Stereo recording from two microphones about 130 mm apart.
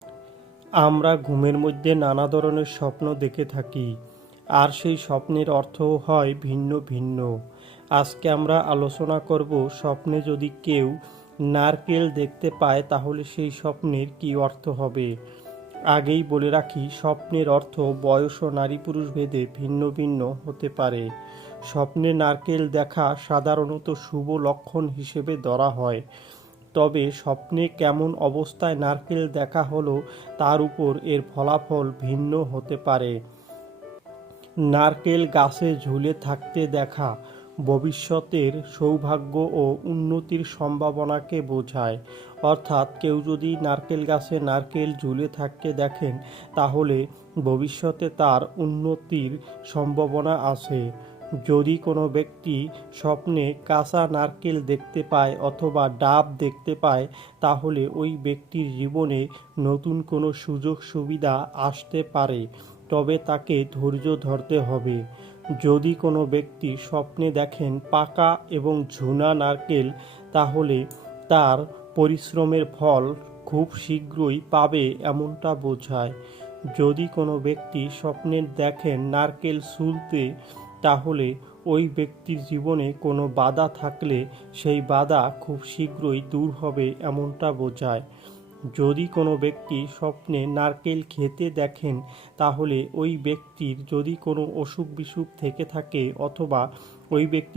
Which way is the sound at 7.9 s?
45° right (ahead or behind).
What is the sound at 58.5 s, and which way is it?
A man's voice, 40° right (ahead or behind).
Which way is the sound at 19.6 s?
35° right (ahead or behind).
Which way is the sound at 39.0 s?
40° right (ahead or behind).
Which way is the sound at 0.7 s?
45° right (ahead or behind).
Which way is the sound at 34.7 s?
40° right (ahead or behind).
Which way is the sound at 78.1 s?
45° right (ahead or behind).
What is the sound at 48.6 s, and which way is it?
Speech, 30° right (ahead or behind).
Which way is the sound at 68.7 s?
30° right (ahead or behind).